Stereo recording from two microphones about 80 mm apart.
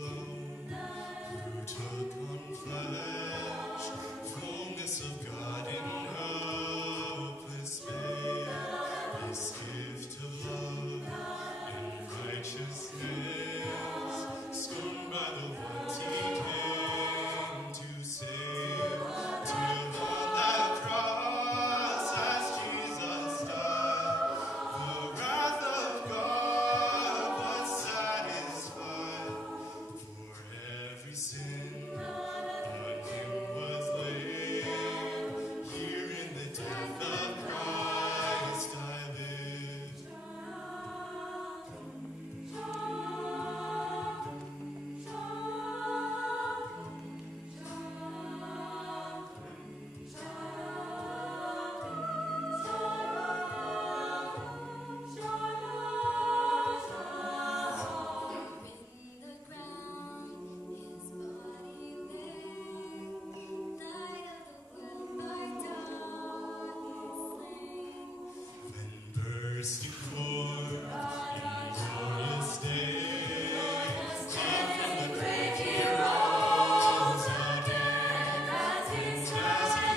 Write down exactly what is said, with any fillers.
Who took on flesh, fullness of God in helpless babe, this gift of love and righteousness, scorned by the ones he came to save. Till on that cross, as Jesus died, the wrath of God was satisfied. For every sin on him was laid. Here in the death of Christ I live. Bursting forth in glorious day, and from the grave he rose again, as he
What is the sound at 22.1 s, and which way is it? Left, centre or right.
A capella, left.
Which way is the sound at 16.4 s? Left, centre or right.
Left.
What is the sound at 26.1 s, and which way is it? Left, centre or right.
Choir, left.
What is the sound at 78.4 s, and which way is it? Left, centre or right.
Choir, centre.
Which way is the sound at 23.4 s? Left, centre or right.
Left.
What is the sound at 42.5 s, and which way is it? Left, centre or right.
Music, centre.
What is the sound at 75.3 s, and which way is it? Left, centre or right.
Music, centre.